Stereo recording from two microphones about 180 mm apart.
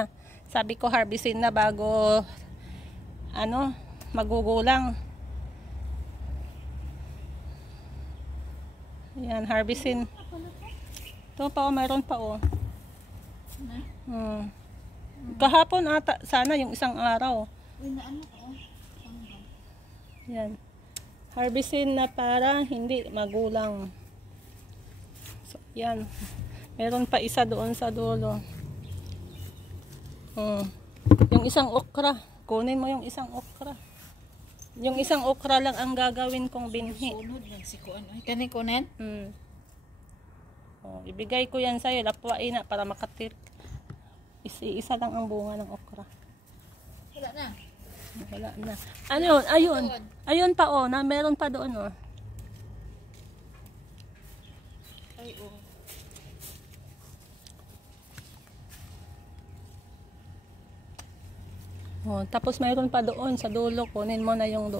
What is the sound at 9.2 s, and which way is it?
A woman's voice, 5° right (ahead or behind).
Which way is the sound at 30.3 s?
20° left (ahead or behind).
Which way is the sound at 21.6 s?
25° right (ahead or behind).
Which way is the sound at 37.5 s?
65° left (ahead or behind).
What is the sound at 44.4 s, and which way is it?
Speech, 15° right (ahead or behind).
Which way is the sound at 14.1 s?
10° left (ahead or behind).